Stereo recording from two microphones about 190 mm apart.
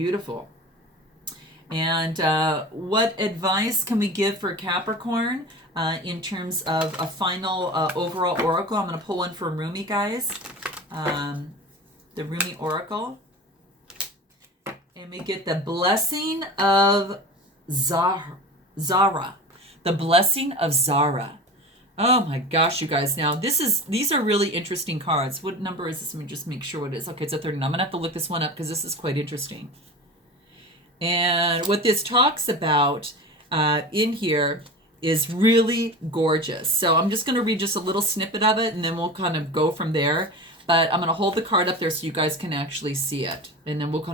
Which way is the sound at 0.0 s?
25° right (ahead or behind).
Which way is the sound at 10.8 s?
25° right (ahead or behind).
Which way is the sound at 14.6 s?
20° right (ahead or behind).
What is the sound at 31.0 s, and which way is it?
Speech, 30° right (ahead or behind).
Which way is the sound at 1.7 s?
25° right (ahead or behind).